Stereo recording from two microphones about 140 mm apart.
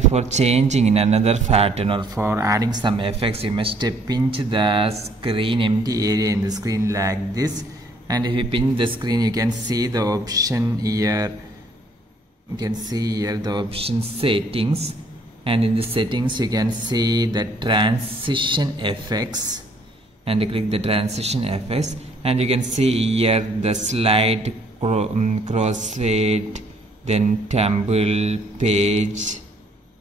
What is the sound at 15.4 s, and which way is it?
Speech, 40° right (ahead or behind).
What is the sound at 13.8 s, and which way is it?
Speech, 40° right (ahead or behind).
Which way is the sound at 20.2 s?
40° right (ahead or behind).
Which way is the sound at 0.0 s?
55° right (ahead or behind).